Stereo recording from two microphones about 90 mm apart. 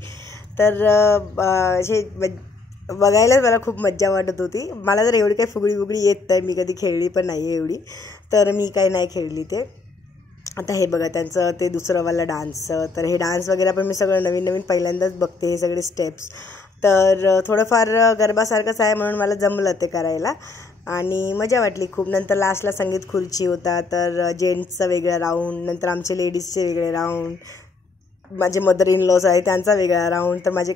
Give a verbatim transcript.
तर असे बघायलाच मला खूप मज्जा वाटत होती. मला तर एवढी काही फुगडी फुगडी येत नाही, मी कधी खेळली पण नाही आहे एवढी, तर मी काही नाही खेळली ते. आता हे बघा त्यांचं ते दुसरंवाला डान्स, तर हे डान्स वगैरे पण मी सगळं नवीन नवीन पहिल्यांदाच बघते हे सगळे स्टेप्स. तर थोडंफार गरबासारखंच आहे म्हणून मला जमलं ते करायला आणि मजा वाटली खूप. नंतर लास्टला संगीत खुर्ची होता, तर जेंट्सचा वेगळा राऊंड, नंतर आमचे लेडीजचे वेगळे राऊंड, माझे मदर इन लॉज आहे त्यांचा वेगळा राऊंड, तर माझे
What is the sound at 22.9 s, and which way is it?
Speech, 40° left (ahead or behind).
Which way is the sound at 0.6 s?
25° left (ahead or behind).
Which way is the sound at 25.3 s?
15° left (ahead or behind).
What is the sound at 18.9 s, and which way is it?
Speech, 25° left (ahead or behind).